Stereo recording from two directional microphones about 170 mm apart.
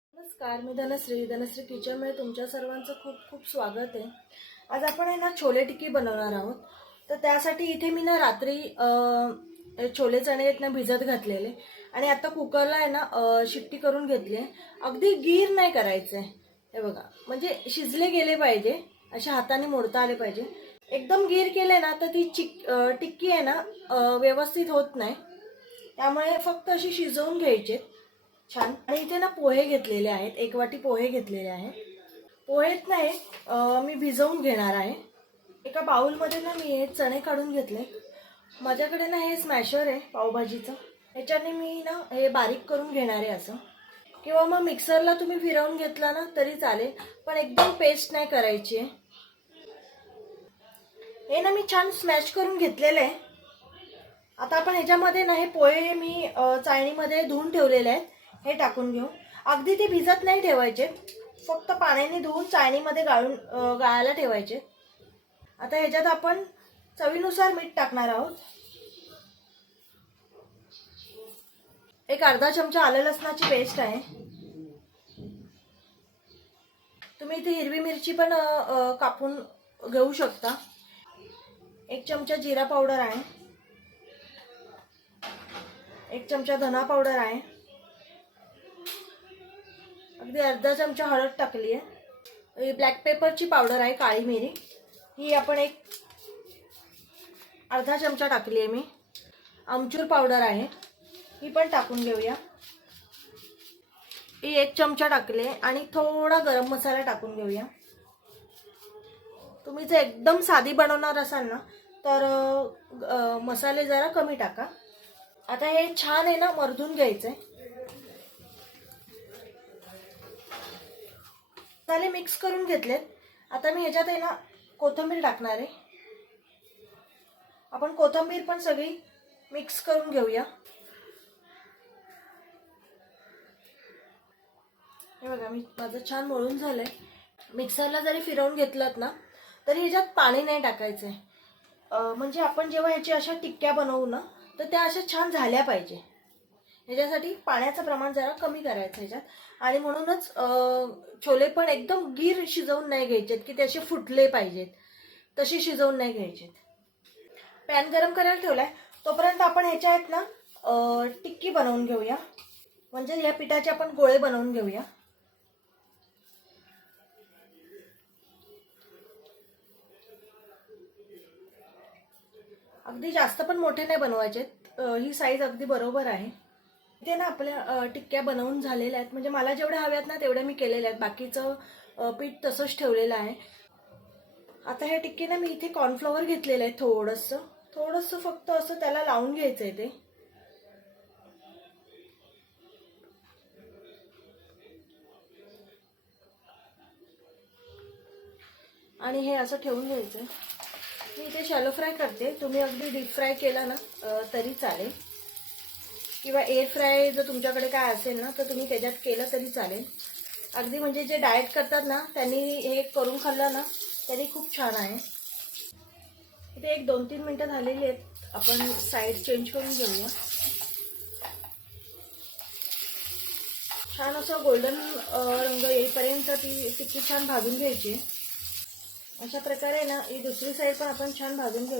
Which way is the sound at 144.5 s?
25° left (ahead or behind).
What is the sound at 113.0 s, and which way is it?
Speech, 25° left (ahead or behind).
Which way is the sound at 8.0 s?
30° left (ahead or behind).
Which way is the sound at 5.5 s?
25° left (ahead or behind).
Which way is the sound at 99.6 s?
25° left (ahead or behind).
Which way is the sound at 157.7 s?
25° left (ahead or behind).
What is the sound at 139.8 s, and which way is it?
A woman's voice, 30° left (ahead or behind).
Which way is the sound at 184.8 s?
15° left (ahead or behind).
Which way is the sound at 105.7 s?
25° left (ahead or behind).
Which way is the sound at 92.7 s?
25° left (ahead or behind).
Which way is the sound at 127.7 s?
25° left (ahead or behind).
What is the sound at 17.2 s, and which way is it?
Speech, 30° left (ahead or behind).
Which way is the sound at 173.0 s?
25° left (ahead or behind).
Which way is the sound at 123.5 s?
20° left (ahead or behind).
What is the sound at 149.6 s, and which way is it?
A woman's voice, 20° left (ahead or behind).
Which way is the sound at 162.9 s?
20° left (ahead or behind).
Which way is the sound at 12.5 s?
25° left (ahead or behind).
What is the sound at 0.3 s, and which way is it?
Speech, 25° left (ahead or behind).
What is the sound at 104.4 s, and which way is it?
A woman's voice, 5° left (ahead or behind).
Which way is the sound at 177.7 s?
25° left (ahead or behind).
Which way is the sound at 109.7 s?
15° left (ahead or behind).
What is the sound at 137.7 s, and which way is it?
A woman's voice, 30° left (ahead or behind).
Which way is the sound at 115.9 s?
25° left (ahead or behind).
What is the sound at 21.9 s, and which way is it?
Speech, 30° left (ahead or behind).